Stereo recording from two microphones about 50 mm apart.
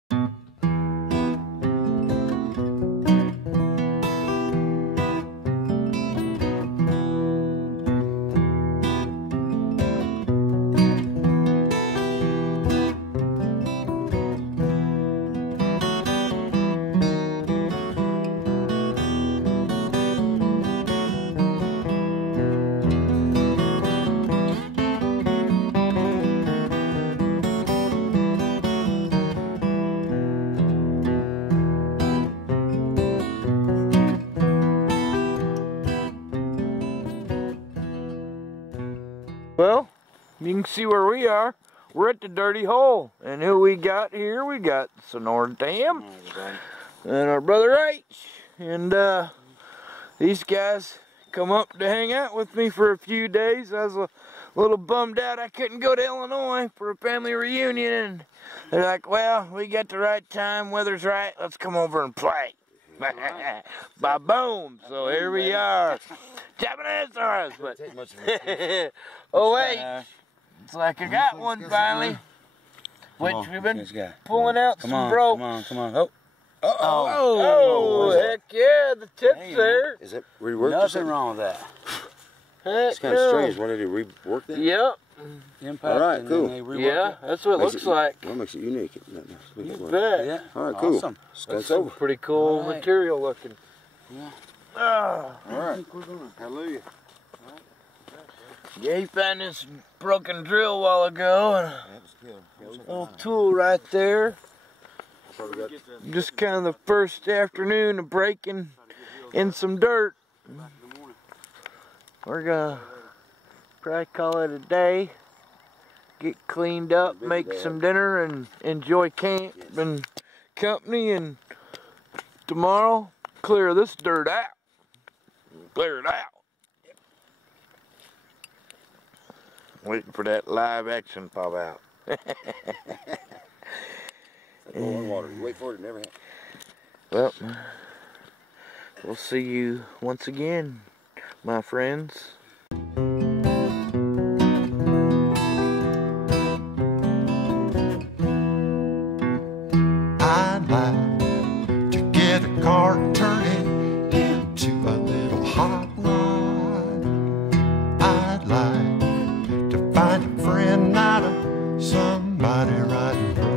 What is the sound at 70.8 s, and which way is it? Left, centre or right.
Speech, right.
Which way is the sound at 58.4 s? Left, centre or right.
Right.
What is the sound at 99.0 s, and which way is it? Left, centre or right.
Speech, centre.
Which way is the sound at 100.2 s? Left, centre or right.
Right.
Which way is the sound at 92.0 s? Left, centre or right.
Right.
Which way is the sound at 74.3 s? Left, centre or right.
Left.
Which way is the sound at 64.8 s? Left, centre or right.
Right.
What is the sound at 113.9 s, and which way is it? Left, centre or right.
Speech, centre.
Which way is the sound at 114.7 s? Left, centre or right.
Right.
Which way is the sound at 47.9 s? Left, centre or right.
Right.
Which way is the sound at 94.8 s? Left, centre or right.
Right.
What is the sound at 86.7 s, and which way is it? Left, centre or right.
Speech, right.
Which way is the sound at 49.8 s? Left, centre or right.
Right.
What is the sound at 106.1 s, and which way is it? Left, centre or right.
Speech, right.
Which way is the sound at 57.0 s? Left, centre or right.
Right.